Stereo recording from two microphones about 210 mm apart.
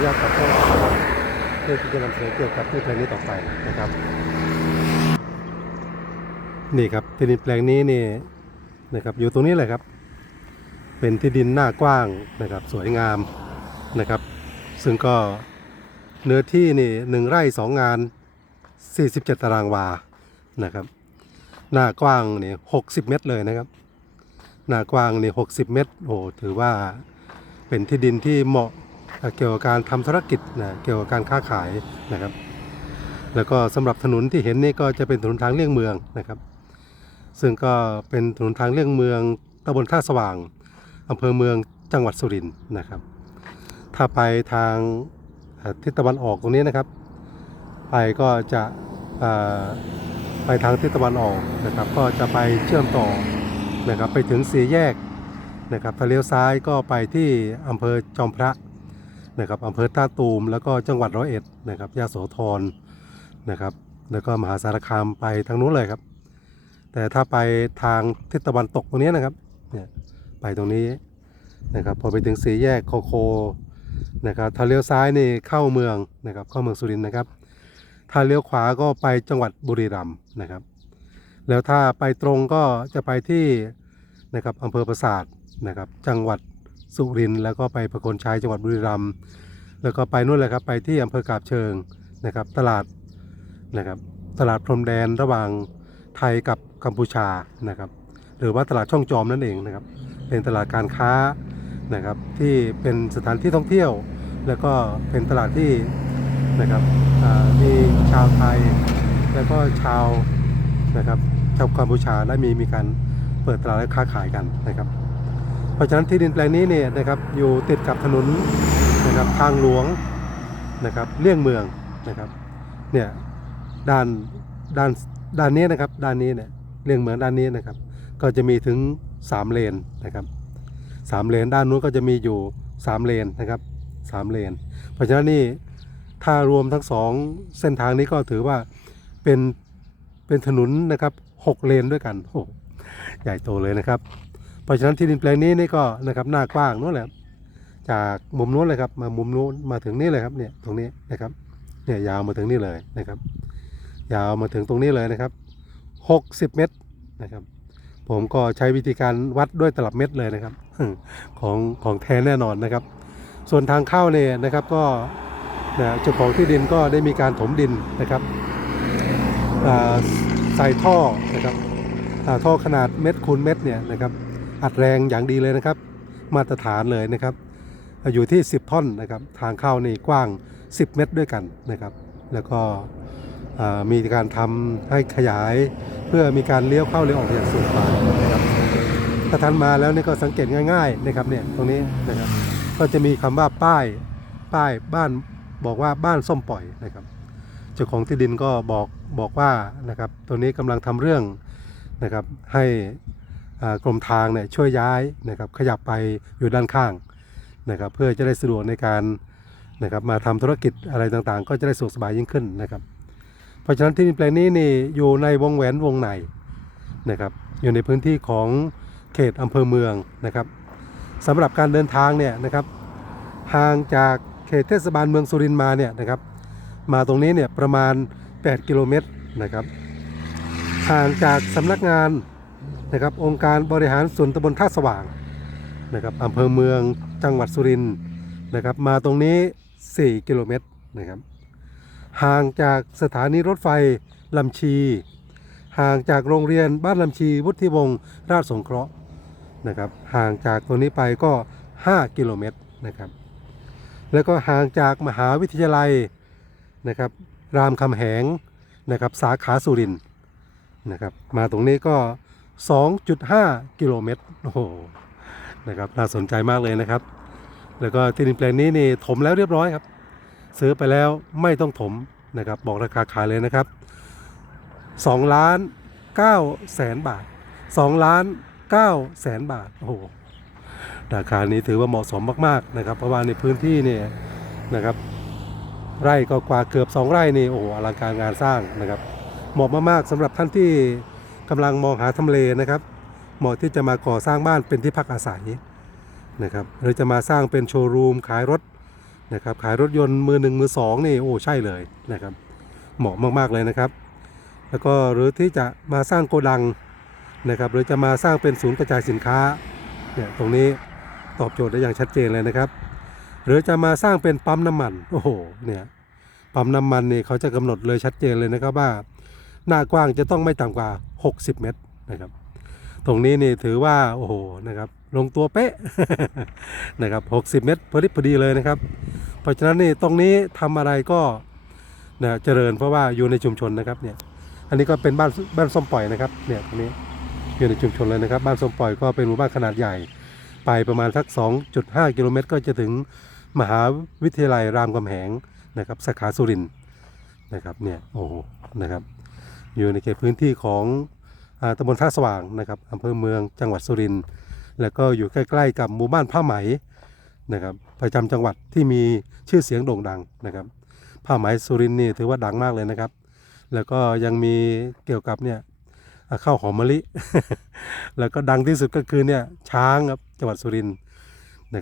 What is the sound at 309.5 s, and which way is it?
Speech, 35° left (ahead or behind).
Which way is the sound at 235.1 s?
50° right (ahead or behind).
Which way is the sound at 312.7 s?
30° right (ahead or behind).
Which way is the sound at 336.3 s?
35° left (ahead or behind).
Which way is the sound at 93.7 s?
10° left (ahead or behind).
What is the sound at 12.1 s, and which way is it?
Speech, 40° left (ahead or behind).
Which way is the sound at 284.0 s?
50° right (ahead or behind).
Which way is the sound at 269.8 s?
55° right (ahead or behind).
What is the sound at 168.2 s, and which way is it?
Vehicle, 40° right (ahead or behind).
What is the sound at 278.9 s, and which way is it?
Speech, 10° left (ahead or behind).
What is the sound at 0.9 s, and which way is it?
Speech, 50° right (ahead or behind).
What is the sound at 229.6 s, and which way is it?
Vehicle, 50° left (ahead or behind).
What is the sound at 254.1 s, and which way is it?
Speech, 10° left (ahead or behind).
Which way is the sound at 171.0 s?
40° left (ahead or behind).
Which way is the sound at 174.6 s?
10° left (ahead or behind).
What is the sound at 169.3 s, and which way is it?
Vehicle, 25° right (ahead or behind).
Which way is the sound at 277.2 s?
50° right (ahead or behind).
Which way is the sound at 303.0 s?
10° left (ahead or behind).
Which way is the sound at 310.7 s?
5° right (ahead or behind).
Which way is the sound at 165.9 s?
40° right (ahead or behind).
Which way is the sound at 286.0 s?
5° left (ahead or behind).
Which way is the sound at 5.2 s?
55° left (ahead or behind).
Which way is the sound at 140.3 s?
10° left (ahead or behind).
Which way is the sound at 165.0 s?
30° right (ahead or behind).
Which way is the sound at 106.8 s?
35° right (ahead or behind).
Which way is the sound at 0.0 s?
45° left (ahead or behind).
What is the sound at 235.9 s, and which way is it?
Speech, 10° left (ahead or behind).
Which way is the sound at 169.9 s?
30° left (ahead or behind).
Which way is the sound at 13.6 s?
15° right (ahead or behind).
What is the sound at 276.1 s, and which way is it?
Speech, 10° left (ahead or behind).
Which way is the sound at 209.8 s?
10° left (ahead or behind).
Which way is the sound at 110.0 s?
50° left (ahead or behind).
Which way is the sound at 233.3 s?
10° left (ahead or behind).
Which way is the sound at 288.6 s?
45° right (ahead or behind).